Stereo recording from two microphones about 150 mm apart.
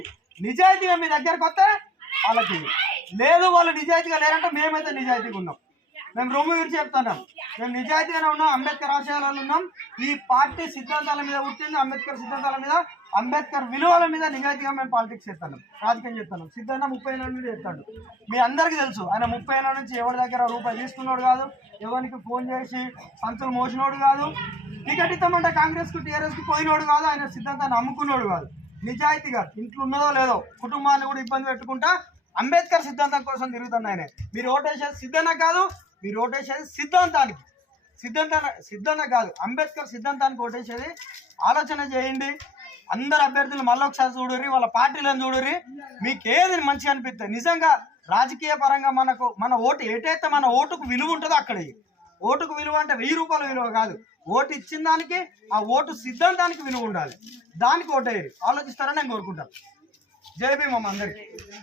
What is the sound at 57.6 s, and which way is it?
Speech, 15° left (ahead or behind).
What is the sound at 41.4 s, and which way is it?
Speech, 15° left (ahead or behind).